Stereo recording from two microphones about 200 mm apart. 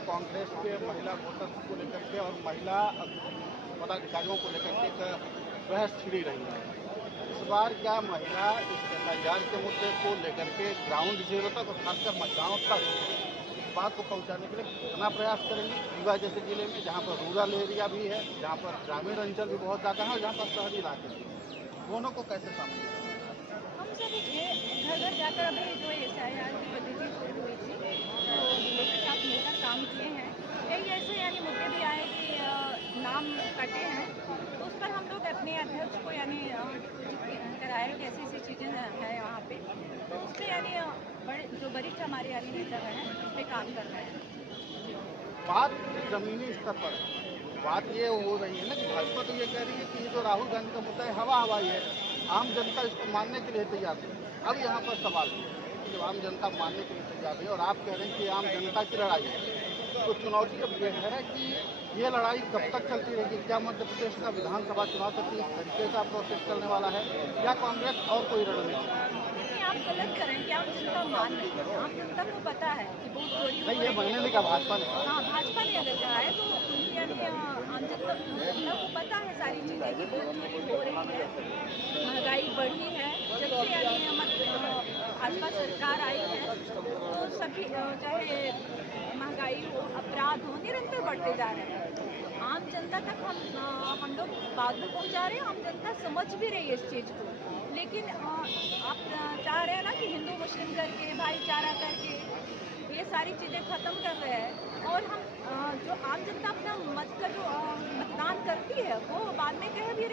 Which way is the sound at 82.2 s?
10° left (ahead or behind).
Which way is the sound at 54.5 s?
5° right (ahead or behind).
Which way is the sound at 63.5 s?
5° right (ahead or behind).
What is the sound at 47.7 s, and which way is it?
Speech, 5° right (ahead or behind).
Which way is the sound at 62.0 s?
5° right (ahead or behind).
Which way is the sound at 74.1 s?
5° right (ahead or behind).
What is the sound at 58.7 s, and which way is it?
Speech, centre (ahead or behind).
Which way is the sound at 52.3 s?
Centre (ahead or behind).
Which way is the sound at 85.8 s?
10° left (ahead or behind).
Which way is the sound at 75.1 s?
10° left (ahead or behind).